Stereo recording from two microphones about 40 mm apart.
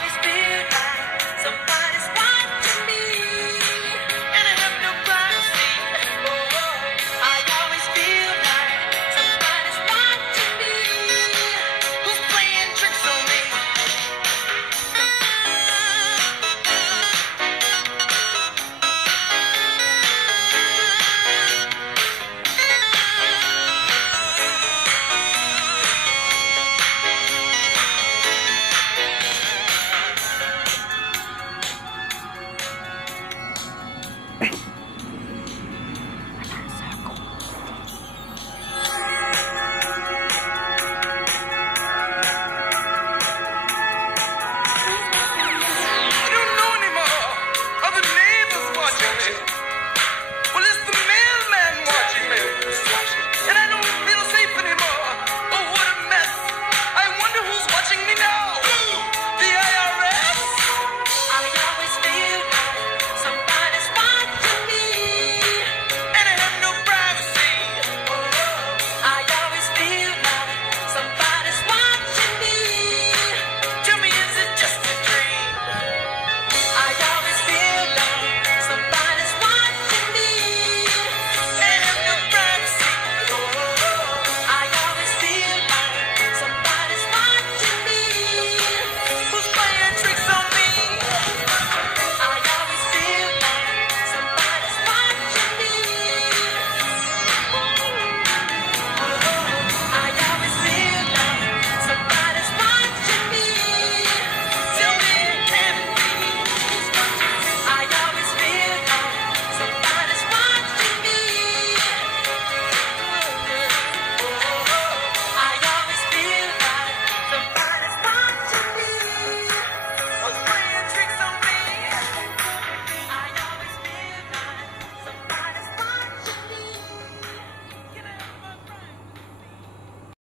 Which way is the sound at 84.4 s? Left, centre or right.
Left.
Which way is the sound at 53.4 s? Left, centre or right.
Left.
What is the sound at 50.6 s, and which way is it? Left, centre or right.
Music, left.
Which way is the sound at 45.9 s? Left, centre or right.
Left.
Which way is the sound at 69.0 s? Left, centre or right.
Left.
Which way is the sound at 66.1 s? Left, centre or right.
Left.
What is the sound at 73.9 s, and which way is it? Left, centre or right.
Music, left.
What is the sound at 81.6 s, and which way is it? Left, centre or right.
Music, left.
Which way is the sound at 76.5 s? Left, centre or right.
Left.